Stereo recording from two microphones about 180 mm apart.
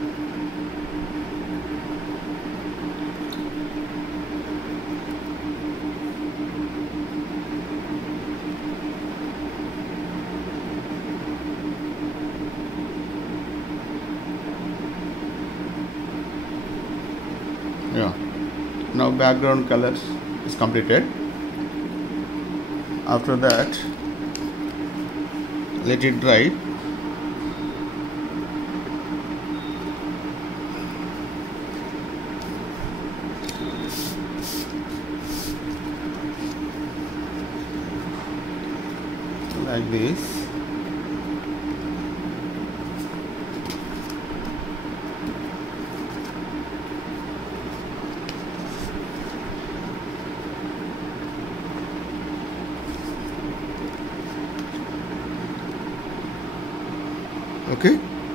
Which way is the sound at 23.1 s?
15° left (ahead or behind).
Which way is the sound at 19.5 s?
25° left (ahead or behind).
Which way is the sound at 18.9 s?
30° left (ahead or behind).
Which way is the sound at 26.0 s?
40° left (ahead or behind).